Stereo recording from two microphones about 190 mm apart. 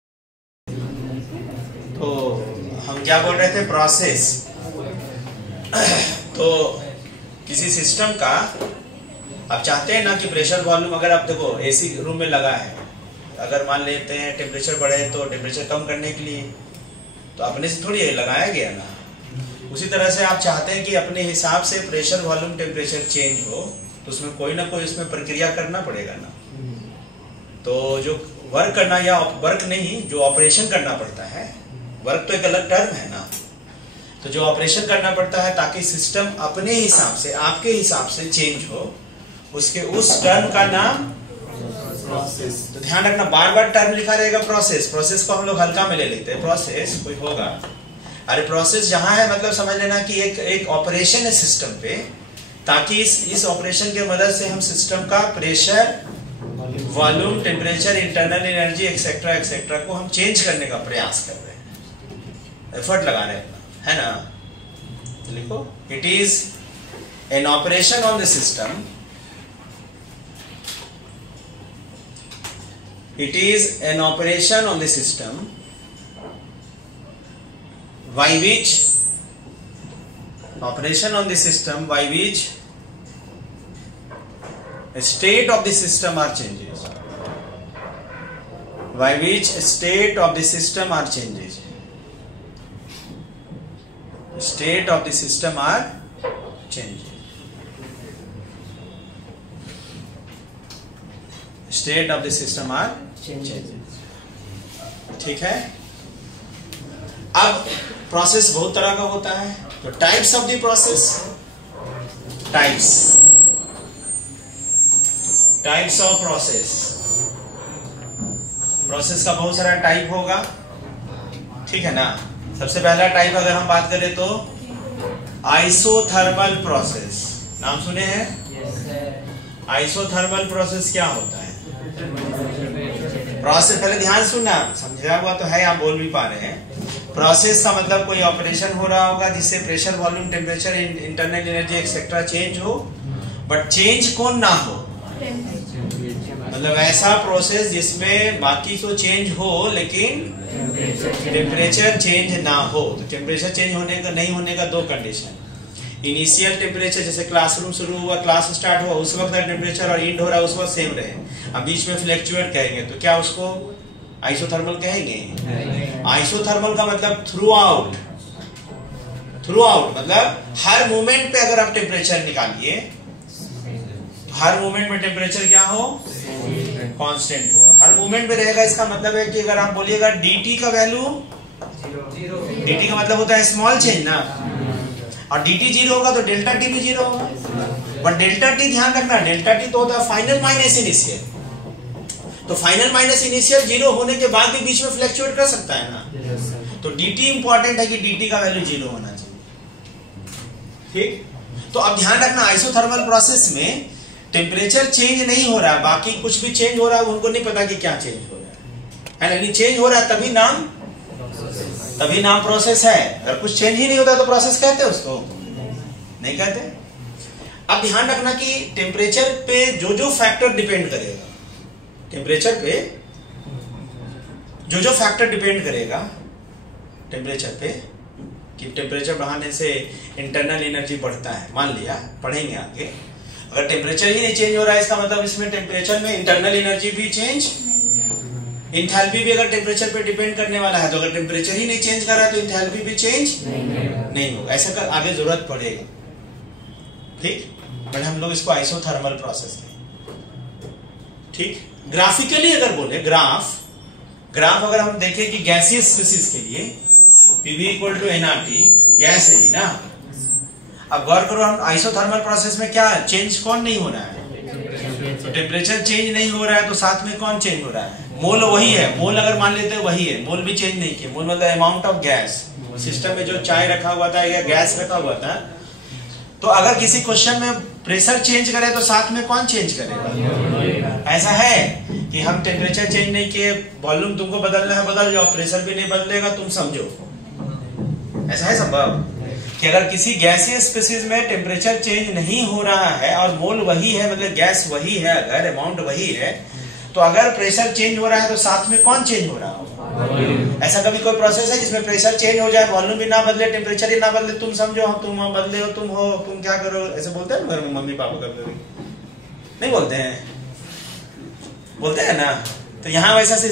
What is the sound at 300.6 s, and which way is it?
A man's voice, 15° left (ahead or behind).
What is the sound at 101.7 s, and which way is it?
Speech, 15° left (ahead or behind).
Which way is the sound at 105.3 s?
20° left (ahead or behind).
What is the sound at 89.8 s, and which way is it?
Speech, 15° left (ahead or behind).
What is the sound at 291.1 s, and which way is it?
A man's voice, 15° left (ahead or behind).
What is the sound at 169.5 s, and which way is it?
A man's voice, 20° left (ahead or behind).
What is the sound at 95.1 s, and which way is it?
Speech, 10° left (ahead or behind).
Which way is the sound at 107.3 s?
20° left (ahead or behind).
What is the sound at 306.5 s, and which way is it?
A man's voice, 20° left (ahead or behind).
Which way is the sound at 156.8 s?
25° left (ahead or behind).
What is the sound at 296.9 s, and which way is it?
A man's voice, 10° left (ahead or behind).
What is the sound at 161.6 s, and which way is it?
A man's voice, 20° left (ahead or behind).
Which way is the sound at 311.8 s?
15° left (ahead or behind).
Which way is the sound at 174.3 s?
15° left (ahead or behind).